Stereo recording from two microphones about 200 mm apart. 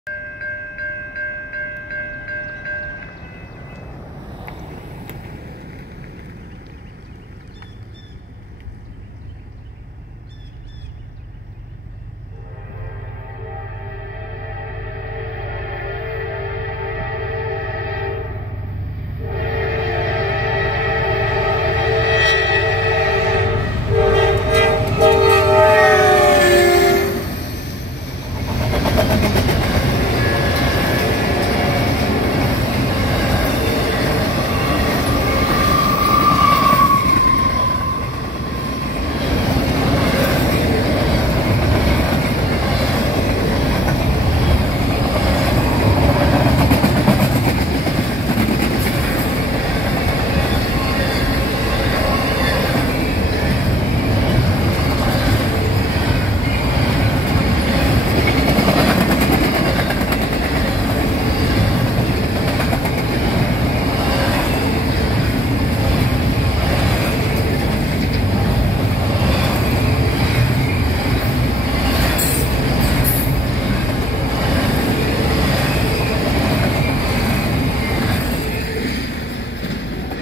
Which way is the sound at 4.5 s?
35° right (ahead or behind).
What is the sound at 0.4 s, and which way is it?
Wind chime, 45° left (ahead or behind).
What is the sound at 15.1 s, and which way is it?
Music, 45° right (ahead or behind).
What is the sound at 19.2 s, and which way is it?
Train, 40° right (ahead or behind).